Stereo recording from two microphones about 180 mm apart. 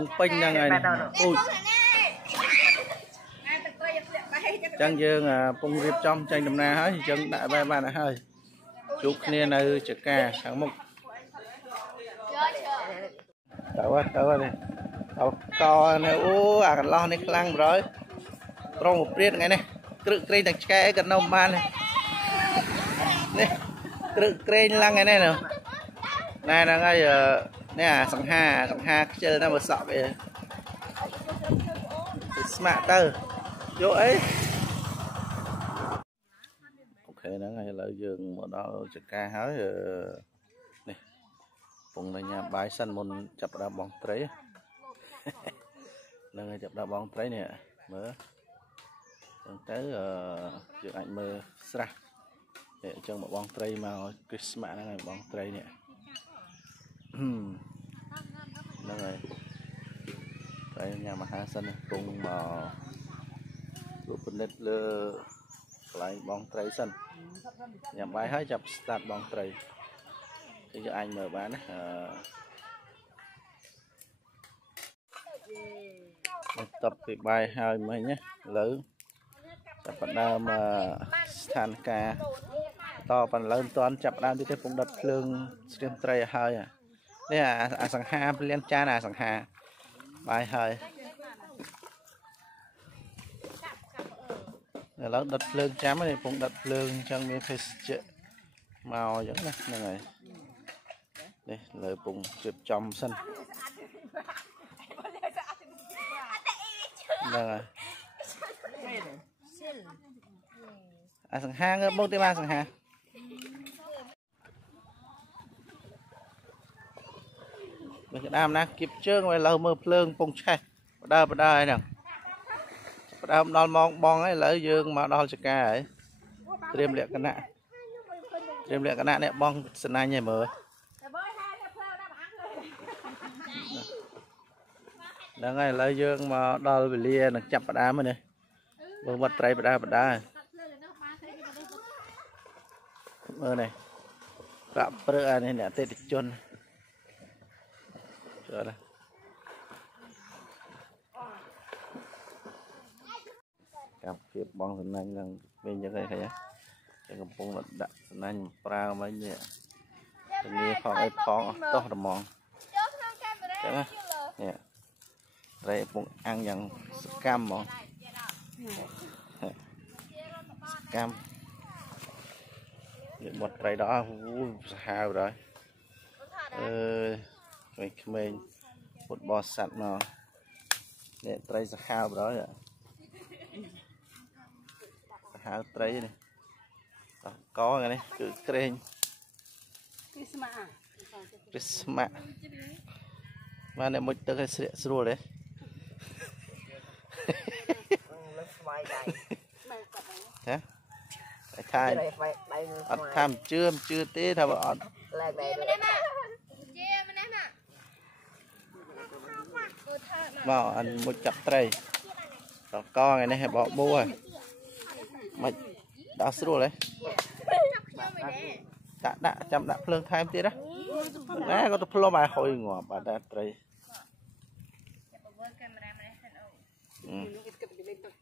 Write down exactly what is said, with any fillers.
pin đang ngày ui chân dương à bông riệp trong tranh đầm na hết chân đại ba ba này hơi chụp nên là chợ cà sáng mục tao quá tao quá này tao co này ô à lo này lăng rồi trong một riết ngày này tự cây thằng cái cần nông ban này nè tự cây lăng ngày này nè này là ngay giờ nè à sẵn ha sẵn ha chơi nó một sọ vậy smart tơ vô ấy ok nó ngay lợi dương một đó chợ ca hỏi nè vùng này nhà bãi sân môn chập đá bóng trái là ngay chập đá bóng trái nè mở tới chụp ảnh mơ ra để cho một bóng trái màu Christmas này bóng trái nè nó này đây nhà mà hai sân cùng mà lúc bên đất lơ lại bóng trái sân nhà bãi hái chập start bóng trái thì cho anh mở bán tập việc bài hai mấy nhé lớn chập bắt đầu mà than ca to phần lớn toán chập đam đi tới vùng đất lương stream tray hơi à đây là à sẵn ha lên cha là sẵn ha bài hơi lớn đất lương chám này vùng đất lương trong miền face màu giống này này đây lời bùng chụp trong sân rồi à sẵn ha bông tê ba sẵn ha mình đam nè kịp chương ngoài lâu mơ plương bông chay đây vào đây nè đây đo mong bong ấy lấy dương mà đo cho ca ấy tiêm liệt cái nạ tiêm liệt cái nạ này bong sân ai nhảy mở đang ngày lấy dương mà đo về lia nó chập vào đá mà này vương vật tray vào đá vào đá mơ này rạp bữa này nè tê chôn rồi đây cặp phiếp bong sân anh đang bên như thế này cái cầm bông là đặt sân anh prao mấy nhẹ sân đi phong ấy phong to là mòn chẳng nè đây bông ăn dần cam mòn cam một trái đó hào rồi mình mình một bò sạch mà để trái hào rồi ạ hào trái này có cái này cứ kênh Christmas mà này một tờ cái sợi sưu đấy hả thay tham chưa chưa té thà bọn bảo ăn một chập tray còn co này này bỏ bố rồi mày đã sưu đấy đã đã chậm đã phơi thay tí đó nè có tập phơi bài hồi ngọt bà đã tray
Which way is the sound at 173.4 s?
5° right (ahead or behind).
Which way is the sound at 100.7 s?
55° right (ahead or behind).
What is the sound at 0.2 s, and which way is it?
Speech, 5° left (ahead or behind).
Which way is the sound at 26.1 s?
5° right (ahead or behind).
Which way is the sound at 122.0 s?
55° right (ahead or behind).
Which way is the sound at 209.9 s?
50° right (ahead or behind).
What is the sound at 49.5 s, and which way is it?
Speech, 10° left (ahead or behind).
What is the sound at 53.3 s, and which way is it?
Speech, 25° left (ahead or behind).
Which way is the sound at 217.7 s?
55° right (ahead or behind).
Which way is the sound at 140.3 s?
60° left (ahead or behind).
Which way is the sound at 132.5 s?
5° left (ahead or behind).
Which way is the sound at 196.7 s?
5° right (ahead or behind).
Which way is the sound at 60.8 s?
15° left (ahead or behind).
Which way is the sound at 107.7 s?
10° right (ahead or behind).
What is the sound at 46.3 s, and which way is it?
Speech, 10° left (ahead or behind).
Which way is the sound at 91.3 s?
Centre (ahead or behind).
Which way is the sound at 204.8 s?
20° right (ahead or behind).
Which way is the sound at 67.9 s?
5° left (ahead or behind).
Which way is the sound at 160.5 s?
10° left (ahead or behind).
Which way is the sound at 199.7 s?
15° left (ahead or behind).